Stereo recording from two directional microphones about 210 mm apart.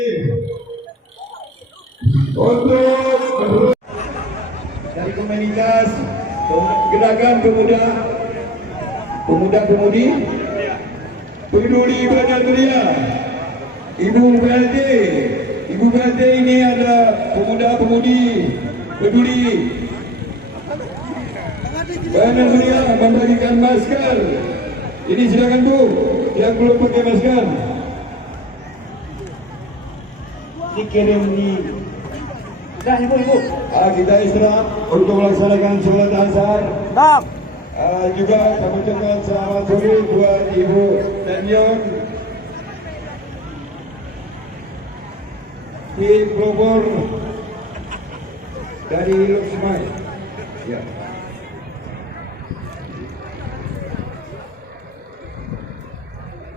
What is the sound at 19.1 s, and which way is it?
A man's voice, 50° right (ahead or behind).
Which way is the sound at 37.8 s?
40° left (ahead or behind).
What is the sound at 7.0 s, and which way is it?
A man's voice, 55° right (ahead or behind).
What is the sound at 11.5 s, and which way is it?
A man's voice, 50° right (ahead or behind).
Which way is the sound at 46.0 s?
35° right (ahead or behind).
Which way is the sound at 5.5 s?
55° right (ahead or behind).